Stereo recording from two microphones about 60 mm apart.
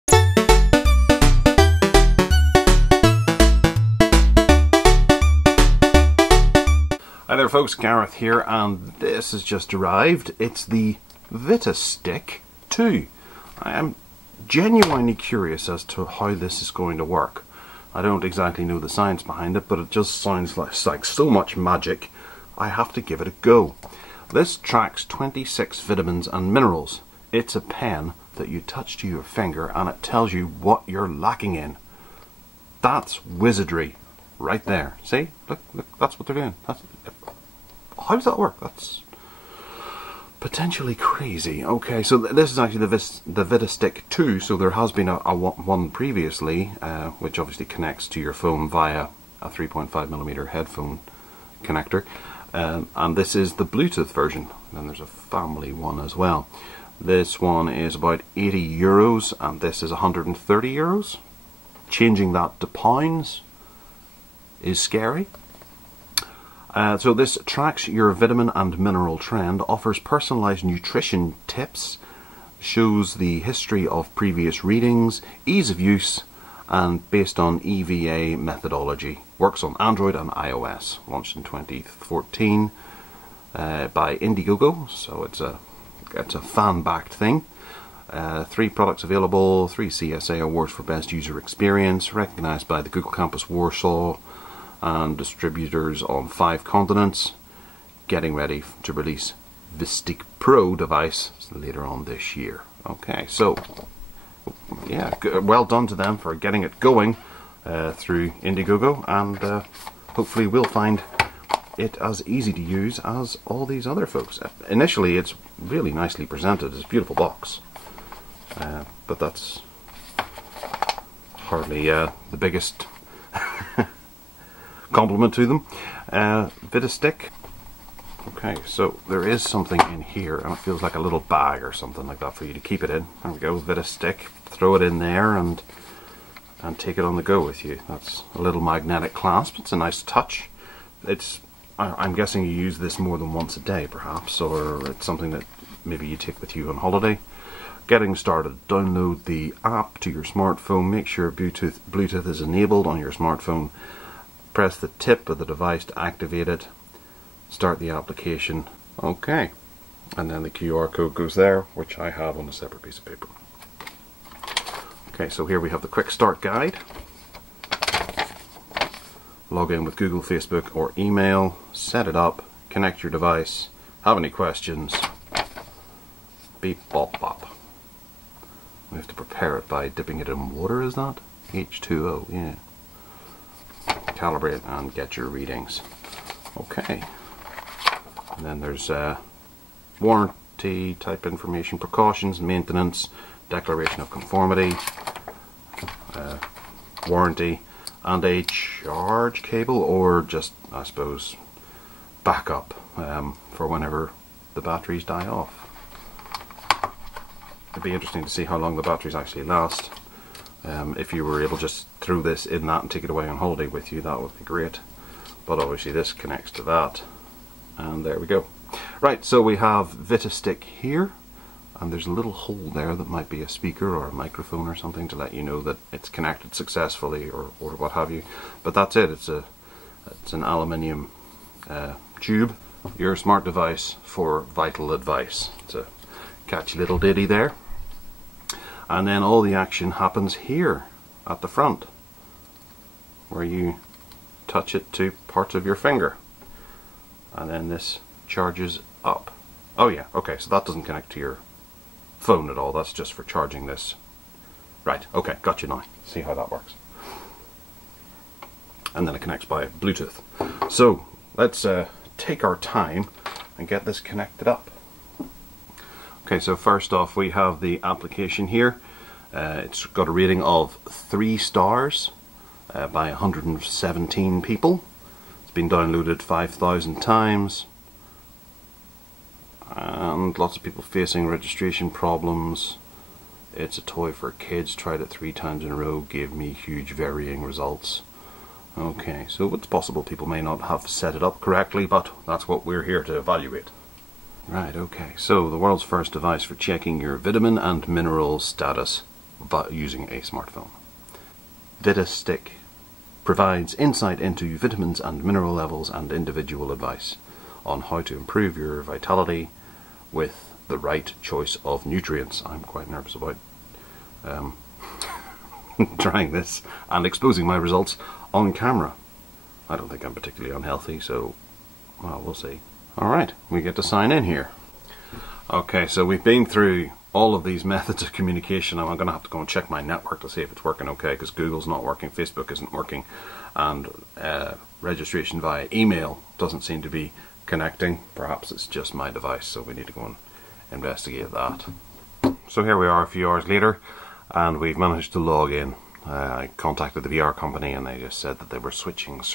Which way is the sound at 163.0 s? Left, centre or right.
Right.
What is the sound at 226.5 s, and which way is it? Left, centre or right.
Speech, right.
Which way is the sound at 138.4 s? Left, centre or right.
Right.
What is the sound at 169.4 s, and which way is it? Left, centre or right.
Speech, right.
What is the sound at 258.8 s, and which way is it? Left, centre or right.
Speech, right.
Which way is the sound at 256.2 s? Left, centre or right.
Centre.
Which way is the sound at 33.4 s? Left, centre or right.
Right.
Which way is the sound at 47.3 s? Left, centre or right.
Right.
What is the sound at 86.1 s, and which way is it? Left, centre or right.
Speech, right.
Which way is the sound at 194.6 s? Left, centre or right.
Centre.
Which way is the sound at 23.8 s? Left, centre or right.
Right.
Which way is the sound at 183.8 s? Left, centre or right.
Centre.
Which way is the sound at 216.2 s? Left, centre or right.
Right.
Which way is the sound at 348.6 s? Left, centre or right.
Right.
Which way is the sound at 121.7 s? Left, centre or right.
Right.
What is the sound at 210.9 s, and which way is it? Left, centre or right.
Speech, right.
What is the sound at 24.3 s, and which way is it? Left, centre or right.
Speech, right.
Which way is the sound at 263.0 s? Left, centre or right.
Centre.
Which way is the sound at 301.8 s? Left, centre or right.
Centre.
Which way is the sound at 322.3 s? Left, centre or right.
Right.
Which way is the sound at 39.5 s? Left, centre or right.
Right.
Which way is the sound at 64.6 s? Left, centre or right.
Right.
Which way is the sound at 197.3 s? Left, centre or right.
Right.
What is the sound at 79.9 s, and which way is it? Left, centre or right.
Speech, centre.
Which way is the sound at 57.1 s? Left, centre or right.
Right.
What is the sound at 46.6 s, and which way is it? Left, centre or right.
Speech, right.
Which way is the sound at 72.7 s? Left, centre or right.
Right.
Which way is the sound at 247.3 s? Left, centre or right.
Centre.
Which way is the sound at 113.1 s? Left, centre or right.
Centre.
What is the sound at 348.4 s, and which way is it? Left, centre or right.
Speech, right.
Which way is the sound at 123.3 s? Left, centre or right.
Right.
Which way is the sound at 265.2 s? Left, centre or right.
Centre.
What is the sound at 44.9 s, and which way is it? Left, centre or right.
Speech, centre.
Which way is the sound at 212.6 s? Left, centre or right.
Centre.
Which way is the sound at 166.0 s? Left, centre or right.
Right.